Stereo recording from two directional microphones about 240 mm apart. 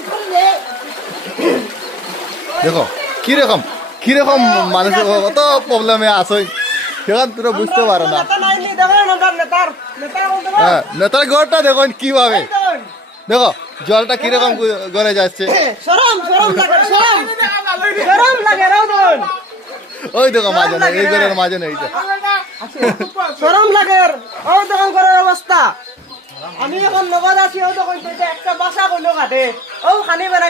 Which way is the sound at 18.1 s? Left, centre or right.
Centre.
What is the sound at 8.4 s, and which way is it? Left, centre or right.
Music, right.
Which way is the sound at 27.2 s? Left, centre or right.
Centre.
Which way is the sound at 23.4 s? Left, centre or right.
Centre.